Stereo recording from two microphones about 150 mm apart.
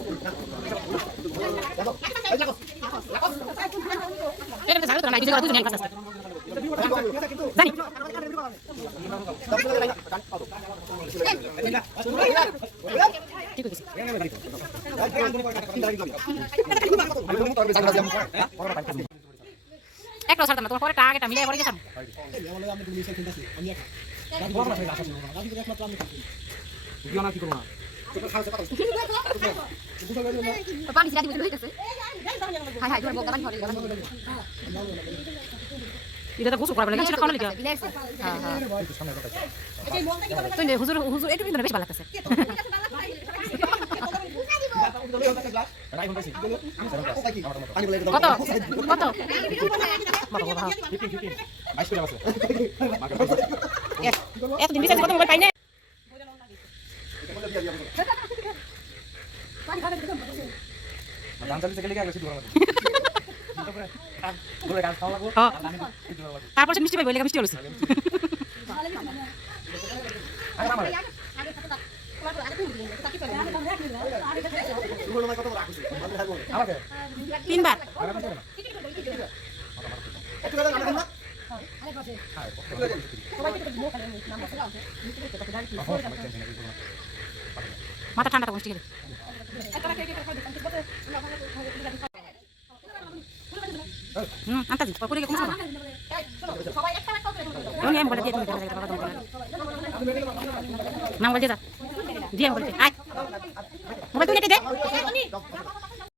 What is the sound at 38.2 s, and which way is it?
Speech, 20° left (ahead or behind).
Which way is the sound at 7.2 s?
35° right (ahead or behind).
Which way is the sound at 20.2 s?
Centre (ahead or behind).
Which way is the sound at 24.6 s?
30° right (ahead or behind).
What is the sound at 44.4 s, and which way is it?
Children playing, 80° right.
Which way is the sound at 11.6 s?
65° right (ahead or behind).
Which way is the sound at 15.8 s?
45° right (ahead or behind).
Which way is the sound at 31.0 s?
30° right (ahead or behind).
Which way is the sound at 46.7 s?
85° right.